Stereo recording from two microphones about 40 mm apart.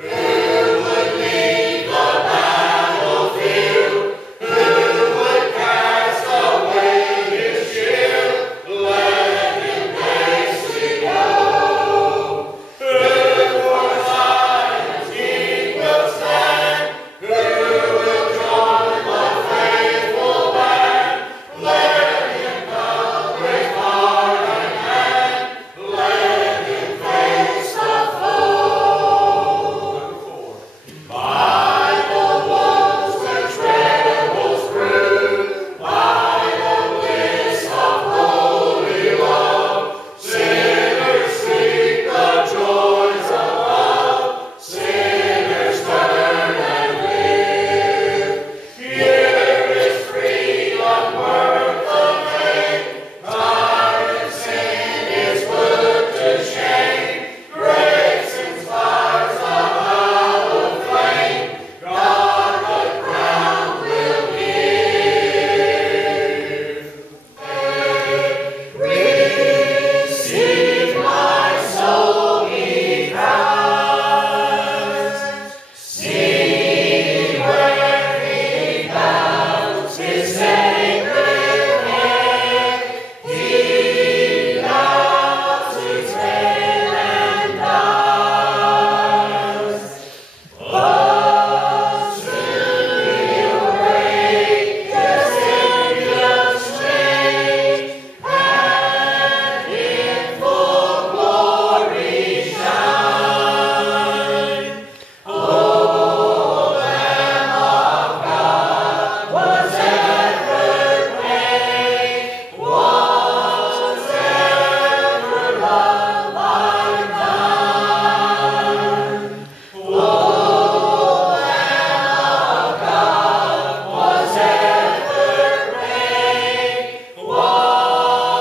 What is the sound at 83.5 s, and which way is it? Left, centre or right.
Choir, centre.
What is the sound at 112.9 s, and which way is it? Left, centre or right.
Choir, centre.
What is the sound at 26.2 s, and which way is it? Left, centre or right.
Choir, centre.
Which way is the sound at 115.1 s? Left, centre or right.
Centre.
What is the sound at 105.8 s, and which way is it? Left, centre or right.
Chant, centre.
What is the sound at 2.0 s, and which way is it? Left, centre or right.
Choir, centre.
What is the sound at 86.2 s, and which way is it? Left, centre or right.
Choir, centre.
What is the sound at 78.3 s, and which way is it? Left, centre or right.
Choir, centre.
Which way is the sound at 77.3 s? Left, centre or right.
Centre.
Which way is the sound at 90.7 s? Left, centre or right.
Centre.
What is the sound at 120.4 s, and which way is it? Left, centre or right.
Choir, centre.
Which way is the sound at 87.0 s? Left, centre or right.
Centre.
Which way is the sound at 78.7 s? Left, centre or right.
Centre.